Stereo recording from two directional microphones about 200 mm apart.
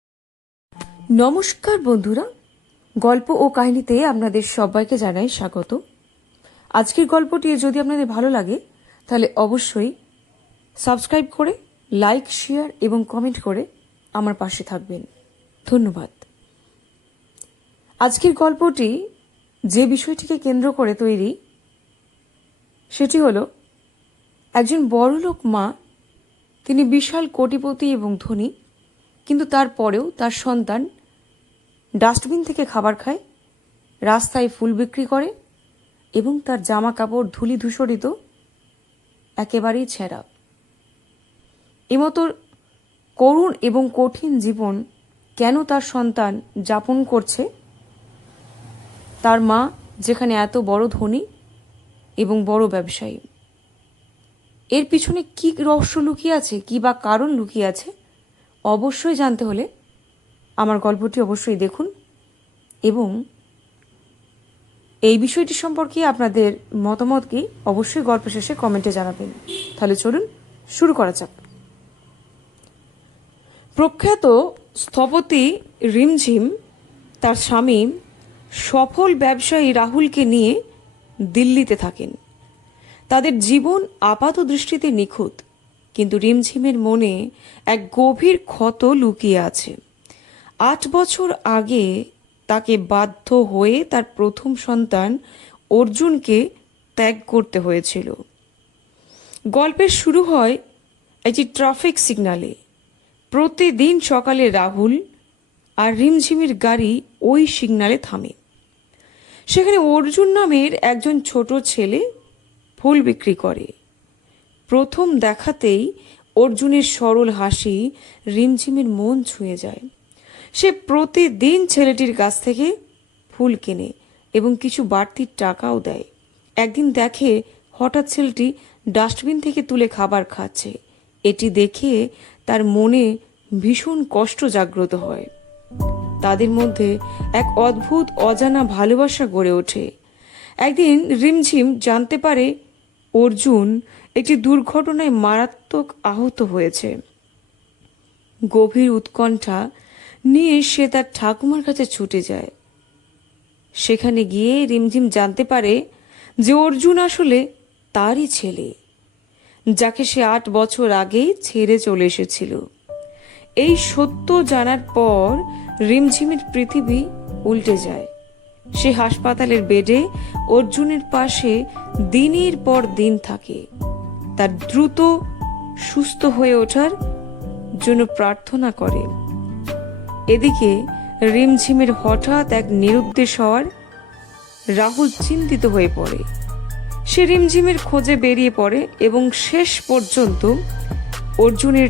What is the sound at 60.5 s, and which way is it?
A woman's voice, 5° left (ahead or behind).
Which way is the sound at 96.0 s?
30° left (ahead or behind).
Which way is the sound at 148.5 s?
35° left (ahead or behind).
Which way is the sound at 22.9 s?
10° left (ahead or behind).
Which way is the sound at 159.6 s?
30° left (ahead or behind).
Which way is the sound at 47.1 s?
15° left (ahead or behind).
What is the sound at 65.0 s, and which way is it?
A woman's voice, centre (ahead or behind).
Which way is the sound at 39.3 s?
15° left (ahead or behind).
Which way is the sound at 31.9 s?
10° left (ahead or behind).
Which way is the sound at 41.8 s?
5° left (ahead or behind).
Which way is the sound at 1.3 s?
15° left (ahead or behind).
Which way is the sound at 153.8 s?
35° left (ahead or behind).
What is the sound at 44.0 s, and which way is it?
Speech, 15° left (ahead or behind).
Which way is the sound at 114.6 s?
40° left (ahead or behind).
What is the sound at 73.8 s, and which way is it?
A woman's voice, 25° left (ahead or behind).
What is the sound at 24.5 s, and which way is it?
A woman's voice, 10° left (ahead or behind).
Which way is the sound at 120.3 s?
30° left (ahead or behind).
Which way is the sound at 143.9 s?
40° left (ahead or behind).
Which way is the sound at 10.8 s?
30° left (ahead or behind).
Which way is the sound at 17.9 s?
20° left (ahead or behind).